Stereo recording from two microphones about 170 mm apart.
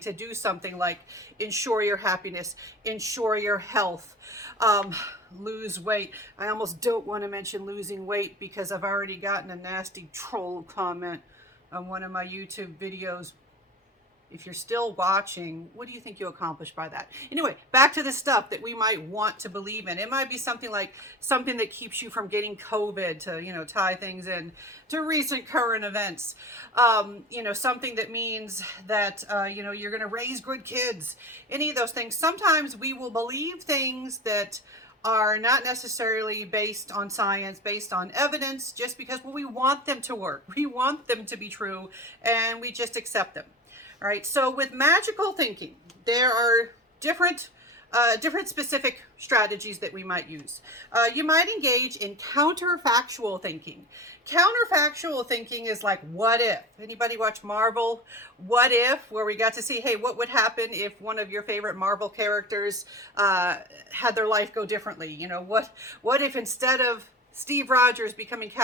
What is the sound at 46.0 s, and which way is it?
A woman's voice, 20° right (ahead or behind).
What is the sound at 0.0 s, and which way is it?
Speech, 15° right (ahead or behind).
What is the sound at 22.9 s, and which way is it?
A woman's voice, 15° right (ahead or behind).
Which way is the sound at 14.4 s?
15° right (ahead or behind).